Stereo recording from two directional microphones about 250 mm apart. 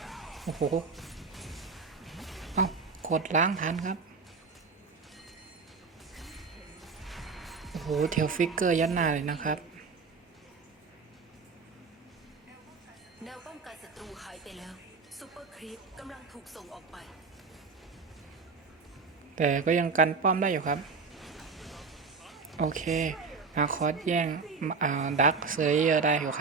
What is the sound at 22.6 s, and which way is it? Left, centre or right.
Speech, right.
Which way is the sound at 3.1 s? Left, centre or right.
Right.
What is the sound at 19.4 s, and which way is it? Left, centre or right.
Speech, right.